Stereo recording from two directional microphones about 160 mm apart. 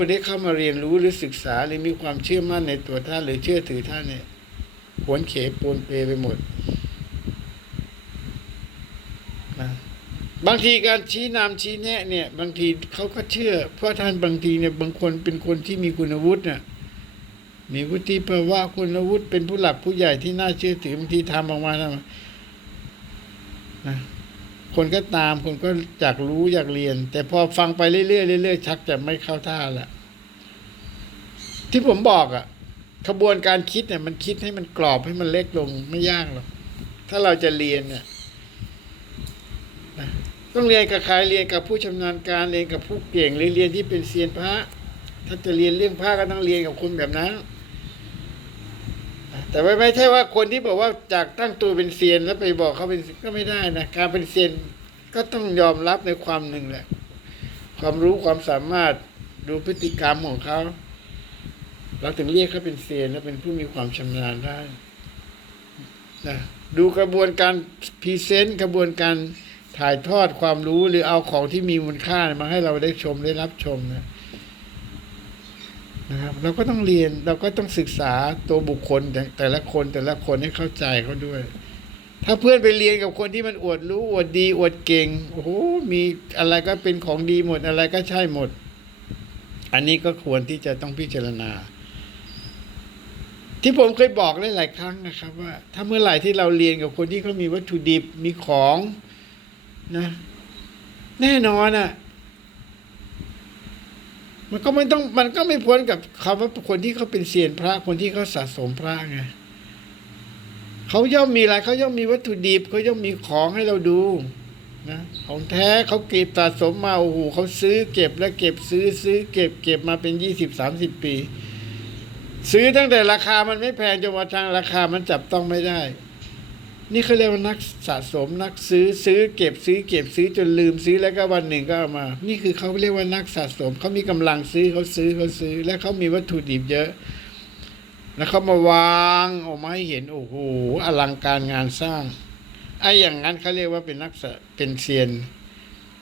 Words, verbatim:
คนที่เข้ามาเรียนรู้หรือศึกษาหรือมีความเชื่อมั่นในตัวท่านหรือเชื่อถือท่านเนี่ยหวนเขปนเปไปหมดนะบางทีการชี้นำชี้แนะเนี่ยบางทีเขาก็เชื่อเพราะท่านบางทีเนี่ยบางคนเป็นคนที่มีคุณวุฒิน่ะมีวุฒิภาวะคุณวุฒิเป็นผู้หลักผู้ใหญ่ที่น่าเชื่อถือบางทีทำออกมาทำนะคนก็ตามคนก็อยากรู้อยากเรียนแต่พอฟังไปเรื่อยๆเรื่อยๆชักจะไม่เข้าท่าละที่ผมบอกอ่ะขบวนการคิดเนี่ยมันคิดให้มันกรอบให้มันเล็กลงไม่ยากหรอกถ้าเราจะเรียนเนี่ยต้องเรียนกับใครเรียนกับผู้ชำนาญการเรียนกับผู้เก่งหรือเรียนที่เป็นเซียนพระถ้าจะเรียนเรื่องพระก็ต้องเรียนกับคนแบบนั้นแต่ไม่ใช่ว่าคนที่บอกว่าจากตั้งตัวเป็นเซียนแล้วไปบอกเขาเป็นก็ไม่ได้นะการเป็นเซียนก็ต้องยอมรับในความหนึ่งแหละความรู้ความสามารถดูพฤติกรรมของเขาเราถึงเรียกเขาเป็นเซียนและเป็นผู้มีความชำนาญได้นะดูกระบวนการพรีเซนต์กระบวนการถ่ายทอดความรู้หรือเอาของที่มีมูลค่ามาให้เราได้ชมได้รับชมนะนะครับเราก็ต้องเรียนเราก็ต้องศึกษาตัวบุคคลแต่ละคนแต่ละคนให้เข้าใจเขาด้วยถ้าเพื่อนไปเรียนกับคนที่มันอวดรู้อวดดีอวดเก่งโอ้โหมีอะไรก็เป็นของดีหมดอะไรก็ใช่หมดอันนี้ก็ควรที่จะต้องพิจารณาที่ผมเคยบอกหลายๆครั้งนะครับว่าถ้าเมื่อไหร่ที่เราเรียนกับคนที่เขามีวัตถุดิบมีของนะแน่นอนอ่ะมันก็ไม่ต้องมันก็ไม่พ้นกับคำว่าคนที่เขาเป็นเซียนพระคนที่เขาสะสมพระไงเขาย่อมมีอะไรเขาย่อมมีวัตถุดิบเขาย่อมมีของให้เราดูนะของแท้เขาเก็บสะสมมาโอ้โหเขาซื้อเก็บและเก็บซื้อซื้อเก็บเก็บมาเป็นยี่สิบสามสิบปีซื้อตั้งแต่ราคามันไม่แพงจนว่าทางราคามันจับต้องไม่ได้นี่เขาเรียกว่านักสะสมนักซื้อซื้อเก็บซื้อเก็บซื้อจนลืมซื้อแล้วก็วันหนึ่งก็เอามานี่คือเขาเรียกว่านักสะสมเขามีกำลังซื้อเขาซื้อเขาซื้อและเขามีวัตถุดิบเยอะแล้วเขามาวางออกมาให้เห็นโอ้โหอลังการงานสร้างไอ้อย่างนั้นเขาเรียกว่าเป็นนักเป็นเซียน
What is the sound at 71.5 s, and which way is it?
Speech, 20° right (ahead or behind).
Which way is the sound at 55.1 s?
20° right (ahead or behind).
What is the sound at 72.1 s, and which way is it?
A man's voice, 5° right (ahead or behind).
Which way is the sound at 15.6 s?
Centre (ahead or behind).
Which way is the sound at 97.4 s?
Centre (ahead or behind).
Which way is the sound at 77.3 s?
5° right (ahead or behind).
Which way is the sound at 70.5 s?
20° right (ahead or behind).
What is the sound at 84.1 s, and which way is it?
Speech, centre (ahead or behind).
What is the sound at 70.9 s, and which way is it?
A man's voice, 5° right (ahead or behind).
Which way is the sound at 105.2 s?
25° right (ahead or behind).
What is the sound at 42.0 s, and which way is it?
A man's voice, 5° right (ahead or behind).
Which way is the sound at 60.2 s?
5° left (ahead or behind).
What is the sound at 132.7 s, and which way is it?
A man's voice, 25° right (ahead or behind).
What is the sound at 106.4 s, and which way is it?
Speech, 25° right (ahead or behind).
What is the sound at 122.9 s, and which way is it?
A man's voice, centre (ahead or behind).